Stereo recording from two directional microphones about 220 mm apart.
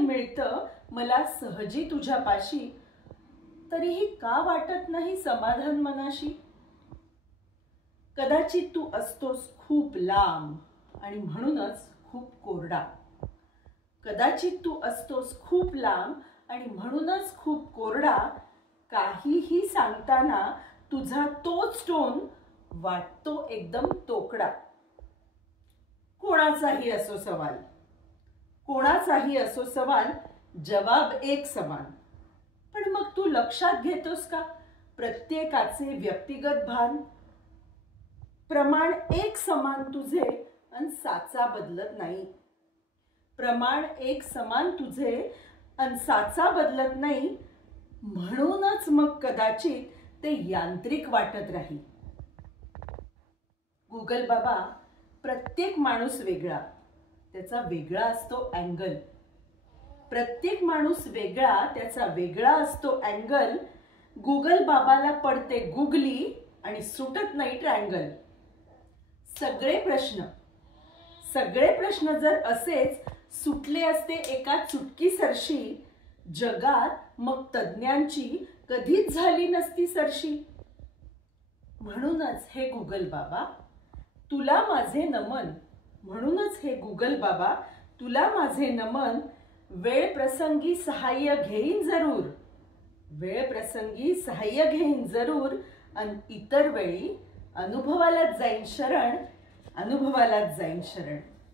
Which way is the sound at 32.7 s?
15° left (ahead or behind).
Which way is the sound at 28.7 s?
15° left (ahead or behind).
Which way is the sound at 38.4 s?
15° left (ahead or behind).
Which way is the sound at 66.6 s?
15° left (ahead or behind).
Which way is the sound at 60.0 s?
15° left (ahead or behind).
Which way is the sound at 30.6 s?
15° left (ahead or behind).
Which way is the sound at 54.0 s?
15° left (ahead or behind).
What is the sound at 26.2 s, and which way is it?
A woman's voice, 20° left (ahead or behind).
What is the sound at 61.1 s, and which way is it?
A woman's voice, 10° left (ahead or behind).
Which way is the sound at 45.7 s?
15° left (ahead or behind).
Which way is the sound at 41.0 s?
15° left (ahead or behind).